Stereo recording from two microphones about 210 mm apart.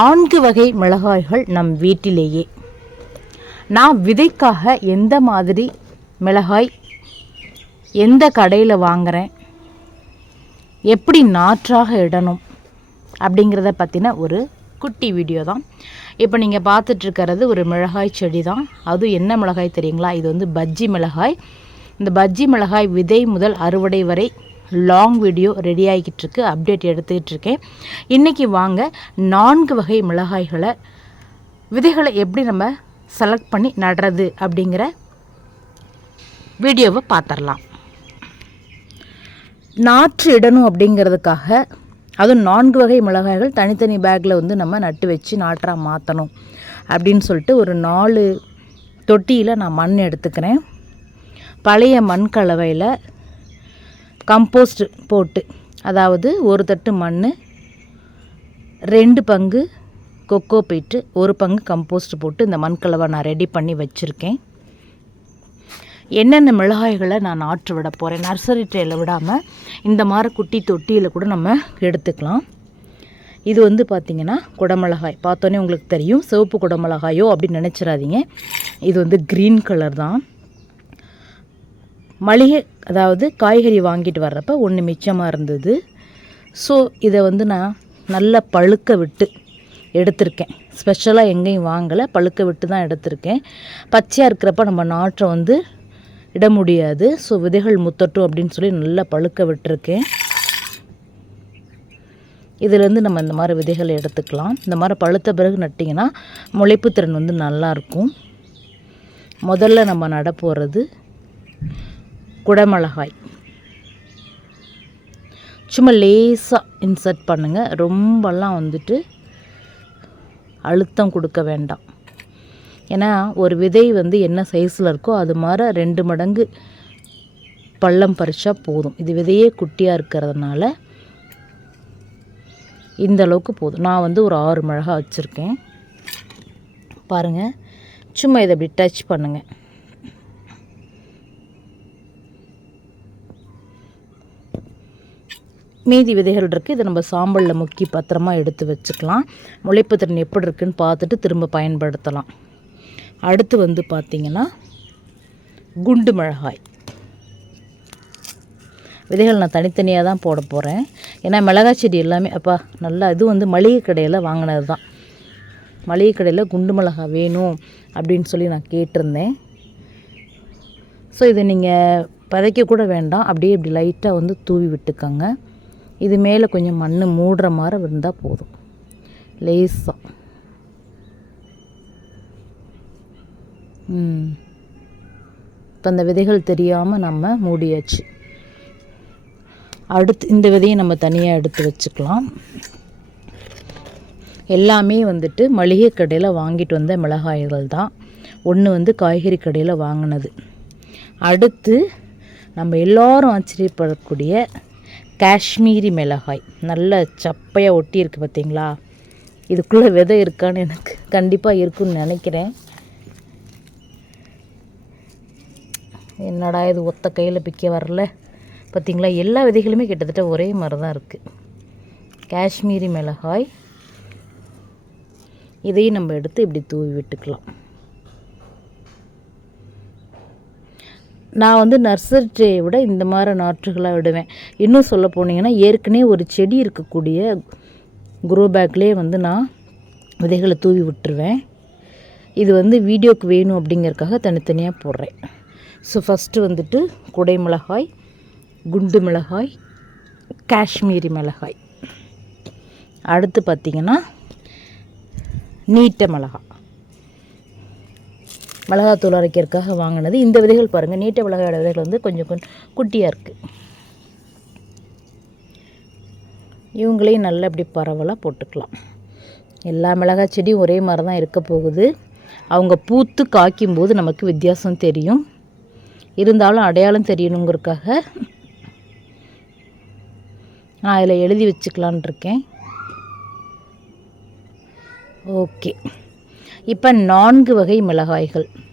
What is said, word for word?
நான்கு வகை மிளகாய்கள் நம் வீட்டிலேயே. நான் விதைக்காக எந்த மாதிரி மிளகாய் எந்த கடையில் வாங்குகிறேன், எப்படி நாற்றாக இடணும் அப்படிங்கிறத பற்றின ஒரு குட்டி வீடியோ தான். இப்போ நீங்கள் பார்த்துட்ருக்கிறது ஒரு மிளகாய் செடி தான். அதுவும் என்ன மிளகாய் தெரியுங்களா? இது வந்து பஜ்ஜி மிளகாய். இந்த பஜ்ஜி மிளகாய் விதை முதல் அறுவடை வரை லாங் வீடியோ ரெடி ஆகிக்கிட்டு இருக்கு, அப்டேட் எடுத்துக்கிட்டு இருக்கேன். இன்றைக்கி வாங்க நான்கு வகை மிளகாய்களை விதைகளை எப்படி நம்ம செலக்ட் பண்ணி நடுறது அப்படிங்கிற வீடியோவை பார்த்துடலாம். நாற்று இடணும் அப்படிங்கிறதுக்காக அதுவும் நான்கு வகை மிளகாய்கள் தனித்தனி பேக்கில் வந்து நம்ம நட்டு வச்சு நாற்றாக மாற்றணும் அப்படின்னு சொல்லிட்டு ஒரு நாலு தொட்டியில் நான் மண் எடுத்துக்கிறேன். பழைய மண் கலவையில் கம்போஸ்ட் போட்டு, அதாவது ஒரு தட்டு மண், ரெண்டு பங்கு கொக்கோ பீட்டு, ஒரு பங்கு கம்போஸ்ட் போட்டு இந்த மண் கலவை நான் ரெடி பண்ணி வச்சுருக்கேன். என்னென்ன மிளகாய்களை நான் நாற்று விட போகிறேன், நர்சரி ட்ரேயில் விடாமல் இந்த மாதிரி குட்டி தொட்டியில் கூட நம்ம எடுத்துக்கலாம். இது வந்து பார்த்திங்கன்னா குடமிளகாய். பார்த்தோன்னே உங்களுக்கு தெரியும் சிவப்பு குடமிளகாயோ அப்படின்னு நினச்சிடாதீங்க. இது வந்து க்ரீன் கலர் தான். மளிகை, அதாவது காய்கறி வாங்கிட்டு வர்றப்ப ஒன்று மிச்சமாக இருந்தது. ஸோ இதை வந்து நான் நல்லா பழுக்க விட்டு எடுத்திருக்கேன். ஸ்பெஷலாக எங்கேயும் வாங்கலை, பழுக்க விட்டு தான் எடுத்திருக்கேன். பச்சையாக இருக்கிறப்ப நம்ம நாற்றை வந்து இட முடியாது. ஸோ விதைகள் முத்தட்டும் அப்படின்னு சொல்லி நல்லா பழுக்க விட்டுருக்கேன். இதிலேருந்து நம்ம இந்த மாதிரி விதைகளை எடுத்துக்கலாம். இந்த மாதிரி பழுத்த பிறகு நட்டிங்கன்னா முளைப்பு திறன் வந்து நல்லாயிருக்கும். முதல்ல நம்ம நட போகிறது குடமிளகாய். சும்மா லேசாக இன்சர்ட் பண்ணுங்கள், ரொம்பலாம் வந்துட்டு அழுத்தம் கொடுக்க வேண்டாம். ஏன்னா ஒரு விதை வந்து என்ன சைஸில் இருக்கோ அது மாதிரி ரெண்டு மடங்கு பள்ளம் பறிச்சா போதும். இது விதையே குட்டியாக இருக்கிறதுனால இந்த அளவுக்கு போதும். நான் வந்து ஒரு ஆறு மிளகாய் வச்சுருக்கேன். பாருங்கள், சும்மா இதை அப்படி டச் பண்ணுங்கள். மீதி விதைகள் இருக்குது. இதை நம்ம சாம்பலில் முக்கி பத்திரமா எடுத்து வச்சுக்கலாம். முளைப்பு திறன் எப்படி இருக்குன்னு பார்த்துட்டு திரும்ப பயன்படுத்தலாம். அடுத்து வந்து பார்த்திங்கன்னா குண்டு மிளகாய். விதைகள் நான் தனித்தனியாக தான் போட போகிறேன். ஏன்னா மிளகாய் செடி எல்லாமே அப்பா நல்லா இது வந்து மளிகை கடையில் வாங்கினது தான். மளிகை கடையில் குண்டு மிளகாய் வேணும் அப்படின்னு சொல்லி நான் கேட்டிருந்தேன். ஸோ இதை நீங்கள் பதைக்க கூட வேண்டாம், அப்படியே இப்படி லைட்டாக வந்து தூவி விட்டுக்கோங்க. இது மேலே கொஞ்சம் மண் மூடுற மாதிரி இருந்தால் போதும். லேசாக ம் இப்போ அந்த விதைகள் தெரியாமல் நம்ம மூடியாச்சு. அடுத்து இந்த விதையை நம்ம தனியாக எடுத்து வச்சுக்கலாம். எல்லாமே வந்துட்டு மளிகை கடையில் வாங்கிட்டு வந்த மிளகாய்கள் தான். ஒன்று வந்து காய்கறி கடையில் வாங்கினது. அடுத்து நம்ம எல்லோரும் ஆச்சரியப்படக்கூடிய காஷ்மீரி மிளகாய். நல்ல சப்பையாக ஒட்டி இருக்குது பார்த்திங்களா? இதுக்குள்ளே விதை இருக்கான்னு எனக்கு கண்டிப்பாக இருக்குன்னு நினைக்கிறேன். என்னடா இது ஒத்த கையில் பிக்க வரல பார்த்திங்களா? எல்லா விதைகளுமே கிட்டத்தட்ட ஒரே மாதிரி தான் இருக்குது. காஷ்மீரி மிளகாய். இதையும் நம்ம எடுத்து இப்படி தூவி விட்டுக்கலாம். நான் வந்து நர்சரி ட்ரேயை விட இந்த மாதிரி நாற்றுகளாக விடுவேன். இன்னும் சொல்ல போனீங்கன்னா ஏற்கனவே ஒரு செடி இருக்கக்கூடிய குரோ பேக்லேயே வந்து நான் விதைகளை தூவி விட்டுருவேன். இது வந்து வீடியோக்கு வேணும் அப்படிங்கிறதுக்காக தனித்தனியாக போடுறேன். ஸோ ஃபஸ்ட்டு வந்துட்டு குடை மிளகாய், குண்டு மிளகாய், காஷ்மீரி மிளகாய். அடுத்து பார்த்திங்கன்னா நீட்ட மிளகாய். மிளகாத்தூள் அரைக்கிறதுக்காக வாங்கினது. இந்த விதைகள் பாருங்கள், நீட்ட மிளகாயோட விதைகள் வந்து கொஞ்சம் கொஞ்சம் குட்டியாக இருக்குது. இவங்களையும் நல்லா இப்படி பரவலாக போட்டுக்கலாம். எல்லா மிளகாய் செடியும் ஒரே மாதிரி தான் இருக்க போகுது. அவங்க பூத்து காய்க்கும்போது நமக்கு வித்தியாசம் தெரியும். இருந்தாலும் அடையாளம் தெரியணுங்கிறதுக்காக நான் அதில் எழுதி வச்சுக்கலான் இருக்கேன். ஓகே, இப்போ நான்கு வகை மிளகாய்கள்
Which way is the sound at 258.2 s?
10° left (ahead or behind).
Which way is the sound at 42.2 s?
Centre (ahead or behind).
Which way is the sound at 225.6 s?
5° right (ahead or behind).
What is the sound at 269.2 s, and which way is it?
Speech, 15° left (ahead or behind).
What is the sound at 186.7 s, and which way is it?
Speech, 45° left (ahead or behind).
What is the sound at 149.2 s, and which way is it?
Speech, 10° left (ahead or behind).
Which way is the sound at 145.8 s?
20° right (ahead or behind).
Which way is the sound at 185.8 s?
15° left (ahead or behind).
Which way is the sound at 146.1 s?
10° right (ahead or behind).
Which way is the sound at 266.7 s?
10° left (ahead or behind).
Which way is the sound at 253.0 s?
5° right (ahead or behind).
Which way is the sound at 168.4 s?
45° left (ahead or behind).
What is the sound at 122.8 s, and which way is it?
A woman's voice, 5° right (ahead or behind).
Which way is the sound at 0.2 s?
25° right (ahead or behind).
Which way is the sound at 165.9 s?
5° right (ahead or behind).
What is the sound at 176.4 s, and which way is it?
Speech, 45° left (ahead or behind).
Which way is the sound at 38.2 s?
5° left (ahead or behind).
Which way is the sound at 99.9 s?
30° left (ahead or behind).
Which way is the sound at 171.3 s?
10° right (ahead or behind).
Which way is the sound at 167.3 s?
10° right (ahead or behind).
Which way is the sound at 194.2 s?
15° right (ahead or behind).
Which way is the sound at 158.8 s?
10° right (ahead or behind).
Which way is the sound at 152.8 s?
30° right (ahead or behind).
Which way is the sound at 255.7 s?
30° right (ahead or behind).